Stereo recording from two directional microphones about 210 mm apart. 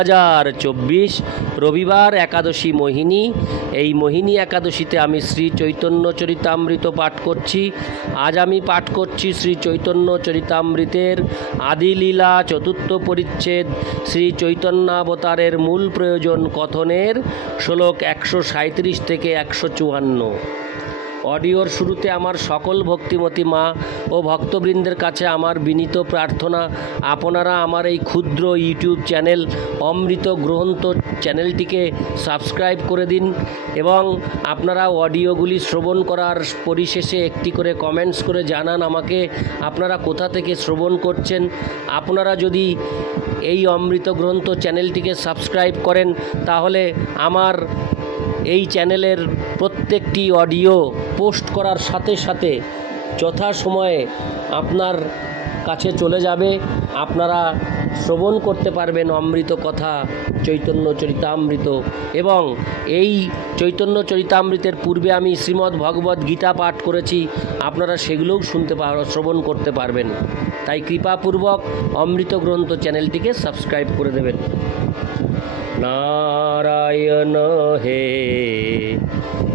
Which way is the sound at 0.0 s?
55° right (ahead or behind).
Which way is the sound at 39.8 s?
50° right (ahead or behind).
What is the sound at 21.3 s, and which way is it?
A man's voice, 50° right (ahead or behind).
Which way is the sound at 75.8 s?
50° right (ahead or behind).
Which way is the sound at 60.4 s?
40° right (ahead or behind).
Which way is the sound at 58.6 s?
40° right (ahead or behind).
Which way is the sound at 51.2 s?
35° right (ahead or behind).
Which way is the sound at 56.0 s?
20° right (ahead or behind).